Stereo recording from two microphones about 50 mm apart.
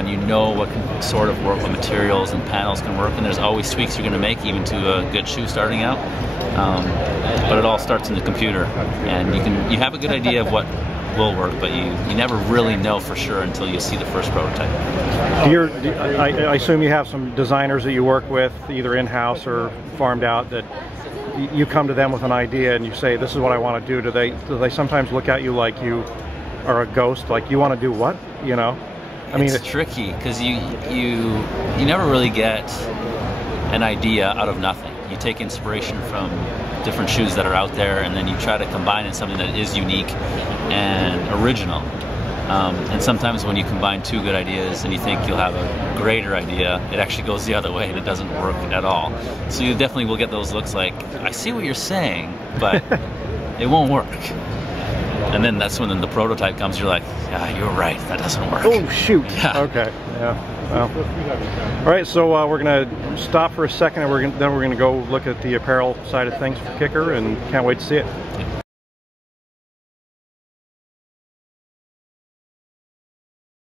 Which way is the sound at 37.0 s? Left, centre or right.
Centre.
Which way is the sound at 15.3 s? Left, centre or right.
Right.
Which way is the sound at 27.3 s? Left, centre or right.
Right.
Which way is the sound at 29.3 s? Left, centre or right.
Centre.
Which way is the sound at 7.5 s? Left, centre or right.
Centre.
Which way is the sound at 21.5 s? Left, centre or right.
Right.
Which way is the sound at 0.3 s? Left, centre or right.
Centre.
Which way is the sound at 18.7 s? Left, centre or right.
Right.